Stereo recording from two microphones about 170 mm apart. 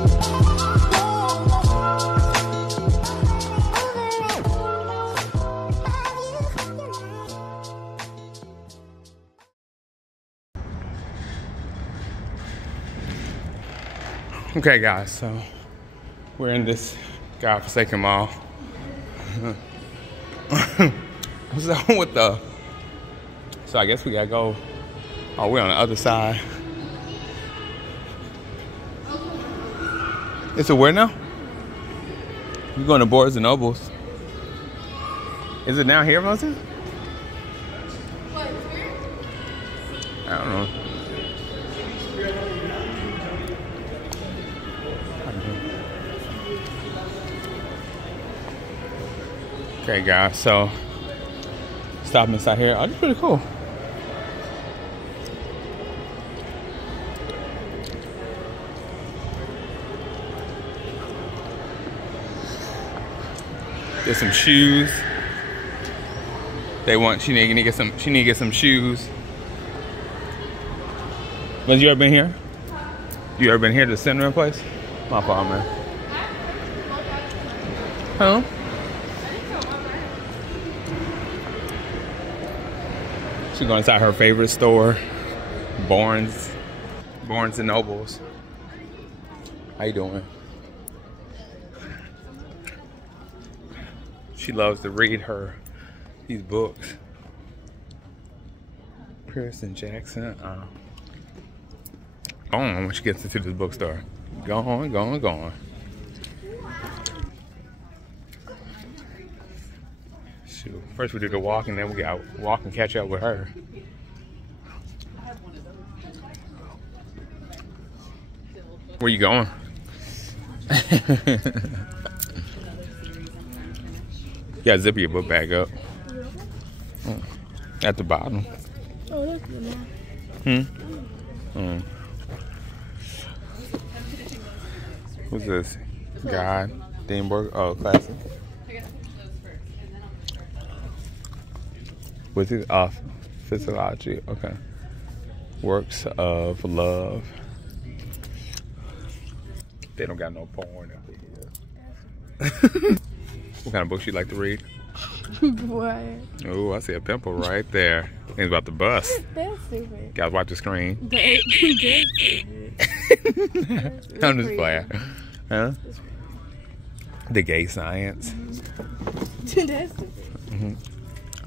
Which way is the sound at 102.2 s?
10° right (ahead or behind).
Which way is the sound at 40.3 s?
25° right (ahead or behind).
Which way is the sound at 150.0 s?
10° right (ahead or behind).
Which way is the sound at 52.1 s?
40° right (ahead or behind).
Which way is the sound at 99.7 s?
10° right (ahead or behind).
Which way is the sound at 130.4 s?
5° left (ahead or behind).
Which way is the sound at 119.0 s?
25° right (ahead or behind).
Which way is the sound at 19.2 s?
20° right (ahead or behind).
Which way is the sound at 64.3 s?
10° right (ahead or behind).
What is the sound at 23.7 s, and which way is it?
A man's voice, 30° right (ahead or behind).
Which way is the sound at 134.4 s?
15° right (ahead or behind).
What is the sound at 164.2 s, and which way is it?
Speech, 5° right (ahead or behind).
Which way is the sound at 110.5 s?
5° right (ahead or behind).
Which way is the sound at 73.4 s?
15° right (ahead or behind).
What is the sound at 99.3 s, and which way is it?
Speech, 15° left (ahead or behind).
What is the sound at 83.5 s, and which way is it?
Speech, 30° right (ahead or behind).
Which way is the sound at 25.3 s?
10° right (ahead or behind).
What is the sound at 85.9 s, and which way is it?
Speech, 45° right (ahead or behind).